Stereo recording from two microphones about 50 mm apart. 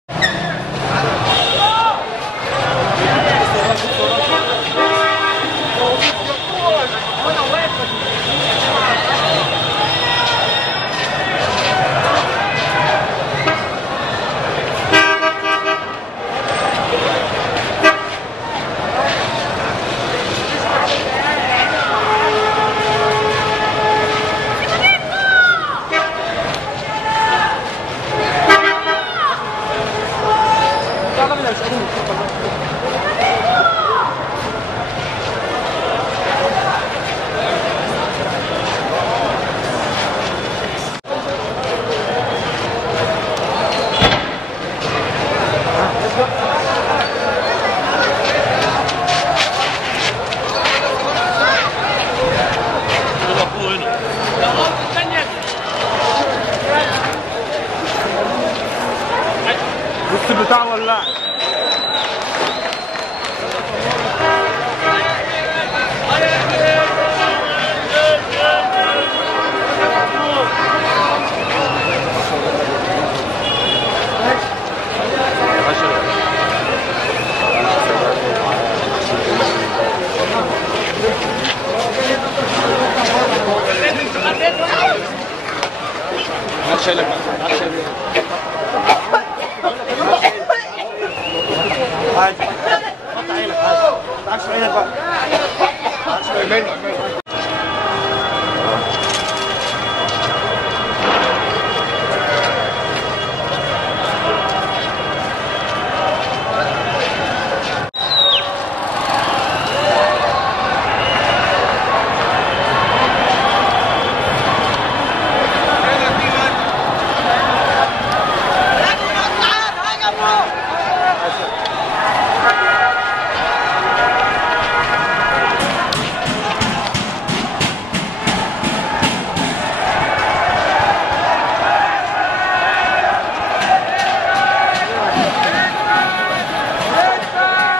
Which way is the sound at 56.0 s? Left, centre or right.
Centre.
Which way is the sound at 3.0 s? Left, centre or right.
Centre.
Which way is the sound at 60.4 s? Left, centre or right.
Left.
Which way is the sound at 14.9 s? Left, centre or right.
Centre.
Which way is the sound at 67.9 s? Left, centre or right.
Centre.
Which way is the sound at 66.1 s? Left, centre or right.
Centre.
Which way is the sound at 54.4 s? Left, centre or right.
Centre.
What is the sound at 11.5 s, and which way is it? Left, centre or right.
Run, centre.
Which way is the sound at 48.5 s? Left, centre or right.
Centre.